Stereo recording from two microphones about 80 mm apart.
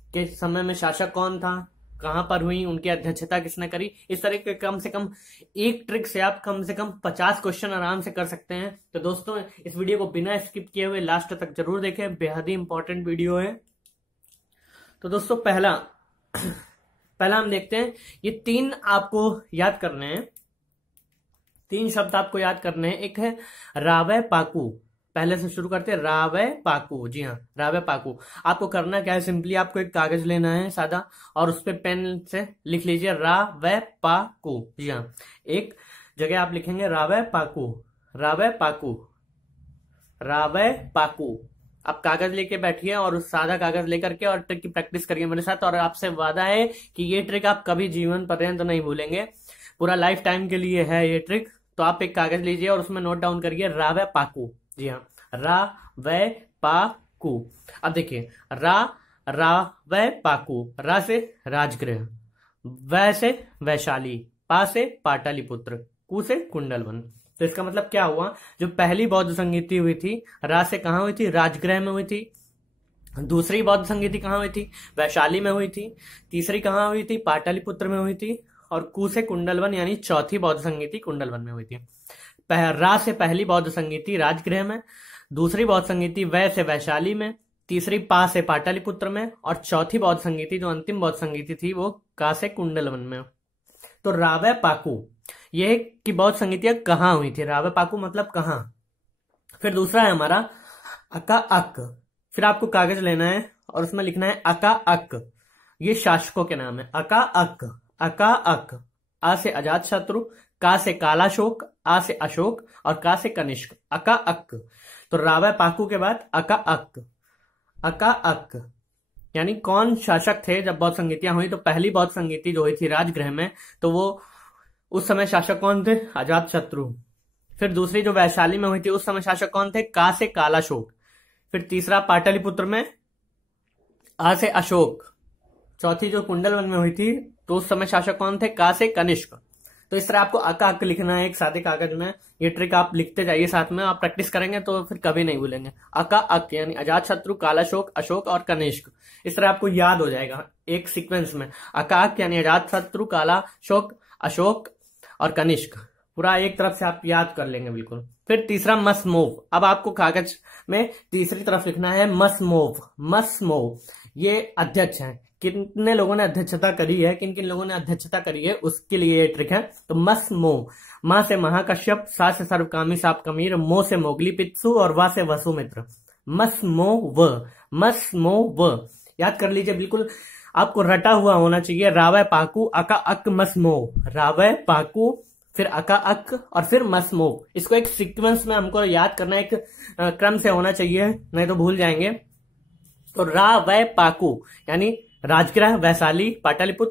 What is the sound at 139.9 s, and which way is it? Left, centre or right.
Speech, left.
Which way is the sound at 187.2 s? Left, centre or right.
Left.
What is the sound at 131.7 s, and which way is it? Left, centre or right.
Speech, centre.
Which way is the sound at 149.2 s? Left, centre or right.
Left.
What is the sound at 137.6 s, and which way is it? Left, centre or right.
Speech, centre.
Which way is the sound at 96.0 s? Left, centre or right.
Centre.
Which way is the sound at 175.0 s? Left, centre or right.
Left.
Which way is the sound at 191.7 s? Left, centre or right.
Centre.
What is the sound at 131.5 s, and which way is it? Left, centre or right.
Speech, centre.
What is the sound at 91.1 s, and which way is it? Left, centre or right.
Speech, centre.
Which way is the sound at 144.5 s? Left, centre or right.
Centre.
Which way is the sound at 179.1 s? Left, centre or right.
Left.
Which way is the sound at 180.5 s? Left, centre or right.
Left.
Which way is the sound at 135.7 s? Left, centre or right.
Left.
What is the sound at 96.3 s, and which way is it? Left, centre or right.
Speech, centre.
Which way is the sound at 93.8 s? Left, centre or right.
Left.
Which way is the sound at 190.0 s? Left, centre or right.
Left.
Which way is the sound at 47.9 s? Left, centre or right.
Left.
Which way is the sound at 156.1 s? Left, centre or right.
Left.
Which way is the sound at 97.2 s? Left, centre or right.
Centre.